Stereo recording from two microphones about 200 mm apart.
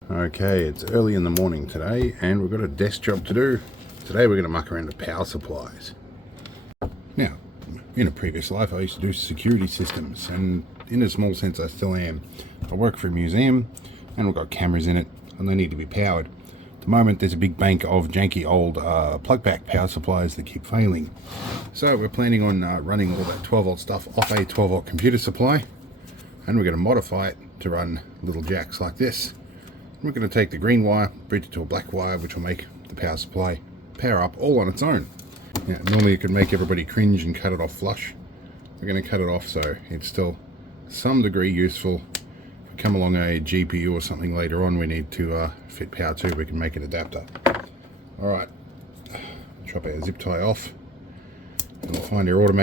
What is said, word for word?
Okay, it's early in the morning today and we've got a desk job to do. Today we're going to muck around with power supplies. Now, in a previous life I used to do security systems, and in a small sense I still am. I work for a museum and we've got cameras in it and they need to be powered. At the moment there's a big bank of janky old uh, plug back power supplies that keep failing. So we're planning on uh, running all that twelve volt stuff off a twelve volt computer supply, and we're going to modify it to run little jacks like this. We're going to take the green wire, bridge it to a black wire, which will make the power supply power up all on its own. Now, normally it could make everybody cringe and cut it off flush. We're going to cut it off so it's still some degree useful. If we come along a G P U or something later on we need to uh, fit power to, we can make an adapter. Alright, chop our zip tie off and we'll find our automatic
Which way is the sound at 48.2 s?
40° right (ahead or behind).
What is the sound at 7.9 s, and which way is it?
Speech, 40° right (ahead or behind).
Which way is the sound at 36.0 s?
45° right (ahead or behind).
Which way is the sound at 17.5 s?
40° right (ahead or behind).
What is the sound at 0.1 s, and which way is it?
Speech, 10° left (ahead or behind).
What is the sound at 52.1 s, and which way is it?
Speech, 45° right (ahead or behind).